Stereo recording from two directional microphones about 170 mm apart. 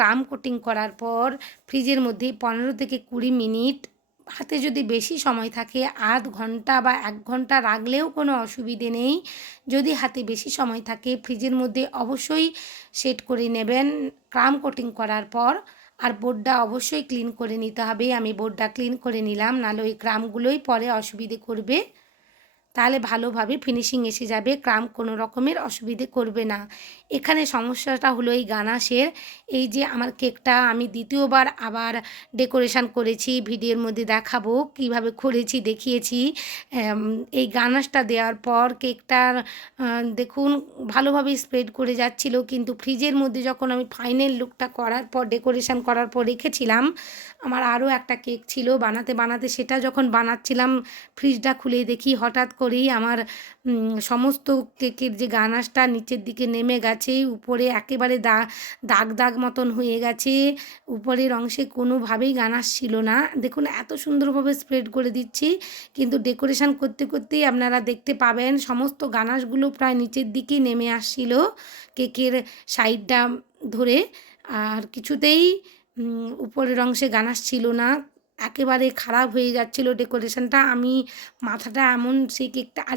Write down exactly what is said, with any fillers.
কাম coating করার পর ফ্রিজের মধ্যে পনেরো থেকে কুড়ি মিনিট, হাতে যদি বেশি সময় থাকে আধ ঘন্টা বা এক ঘন্টা রাখলেও কোনো অসুবিধে নেই। যদি হাতে বেশি সময় থাকে ফ্রিজের মধ্যে অবশ্যই সেট করে নেবেন কাম কোটিং করার পর। আর বোর্ডটা অবশ্যই ক্লিন করে নিতে হবে। আমি বোর্ডটা ক্লিন করে নিলাম, নাহলে ওই ক্রামগুলোই পরে অসুবিধে করবে, তাহলে ভালোভাবে ফিনিশিং এসে যাবে, ক্রাম কোনো রকমের অসুবিধে করবে না। এখানে সমস্যাটা হলো এই গানাশের, এই যে আমার কেকটা আমি দ্বিতীয়বার আবার ডেকোরেশন করেছি, ভিডিওর মধ্যে দেখাবো কিভাবে করেছি, দেখিয়েছি। এই গানাশটা দেওয়ার পর কেকটার দেখুন ভালোভাবে স্প্রেড করে যাচ্ছিল, কিন্তু ফ্রিজের মধ্যে যখন আমি ফাইনাল লুকটা করার পর ডেকোরেশন করার পর রেখেছিলাম, আমার আরও একটা কেক ছিল বানাতে বানাতে, সেটা যখন বানাচ্ছিলাম ফ্রিজটা খুলে দেখি হঠাৎ করেই আমার সমস্ত কেকের যে গানাশটা নিচের দিকে নেমে গেছে, উপরে একেবারে দা দাগ দাগ মতন হয়ে গেছে, উপরের অংশে কোনোভাবেই গানাশ ছিল না। দেখুন এত সুন্দরভাবে স্প্রেড করে দিচ্ছি, কিন্তু ডেকোরেশন করতে করতেই আপনারা দেখতে পাবেন সমস্ত গানাশগুলো প্রায় নিচের দিকে নেমে আসছিল কেকের সাইডটা ধরে, আর কিছুতেই উপরের অংশে গানাশ ছিল না, একেবারে খারাপ হয়ে যাচ্ছিল ডেকোরেশনটা। আমি মাথাটা এমন সেই কেকটা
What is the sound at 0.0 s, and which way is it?
A woman's voice, 10° right (ahead or behind).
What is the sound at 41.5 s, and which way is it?
A woman's voice, 10° right (ahead or behind).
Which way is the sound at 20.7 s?
15° right (ahead or behind).